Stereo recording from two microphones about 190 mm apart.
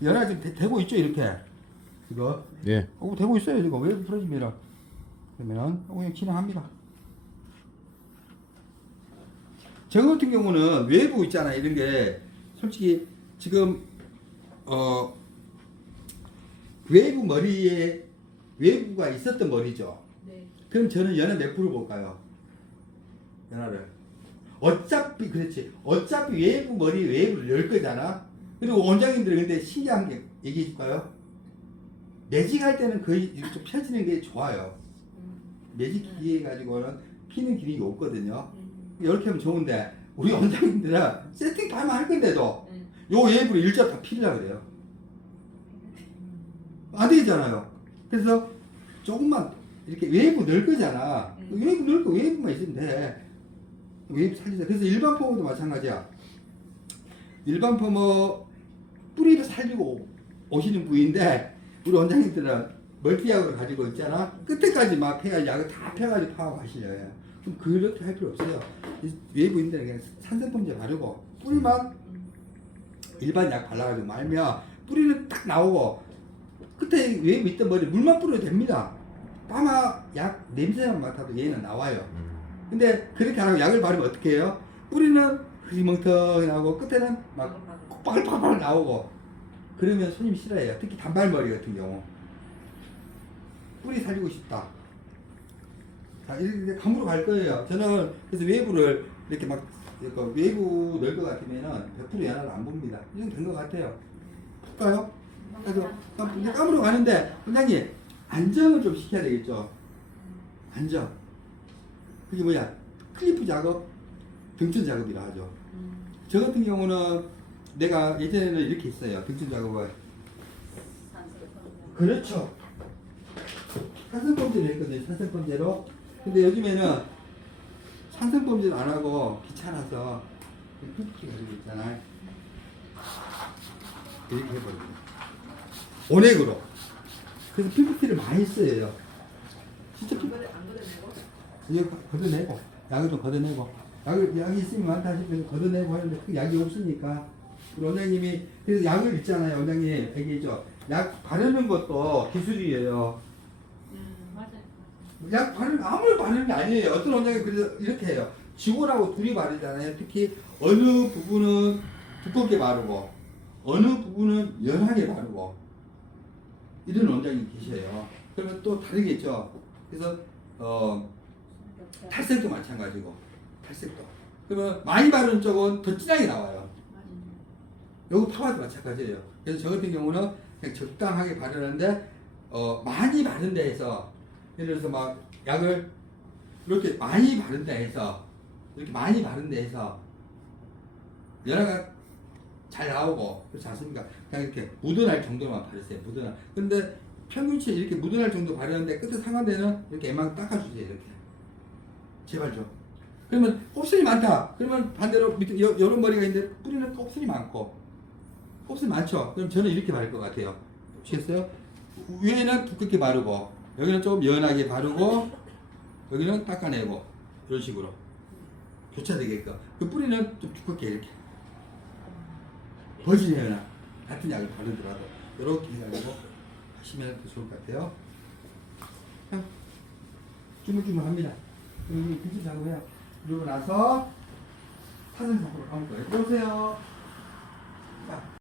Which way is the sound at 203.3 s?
35° right (ahead or behind).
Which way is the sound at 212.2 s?
35° right (ahead or behind).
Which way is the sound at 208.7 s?
30° right (ahead or behind).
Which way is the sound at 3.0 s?
35° right (ahead or behind).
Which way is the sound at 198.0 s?
30° right (ahead or behind).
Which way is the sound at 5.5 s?
35° right (ahead or behind).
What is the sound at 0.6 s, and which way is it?
Speech, 40° right (ahead or behind).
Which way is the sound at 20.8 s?
45° right (ahead or behind).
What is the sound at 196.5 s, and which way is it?
A man's voice, 30° right (ahead or behind).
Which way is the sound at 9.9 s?
40° right (ahead or behind).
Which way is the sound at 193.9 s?
30° right (ahead or behind).